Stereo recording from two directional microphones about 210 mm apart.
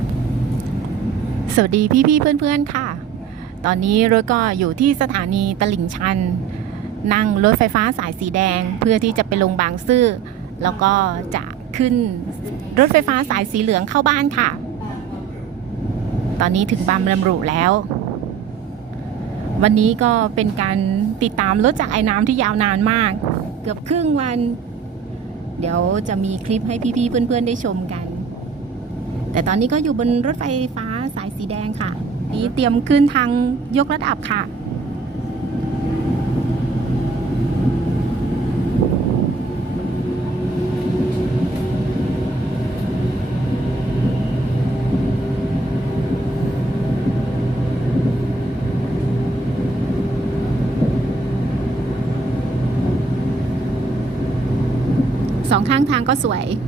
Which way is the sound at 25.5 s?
30° right (ahead or behind).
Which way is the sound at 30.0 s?
30° right (ahead or behind).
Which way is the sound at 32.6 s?
60° right (ahead or behind).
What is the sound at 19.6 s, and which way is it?
Speech, 30° right (ahead or behind).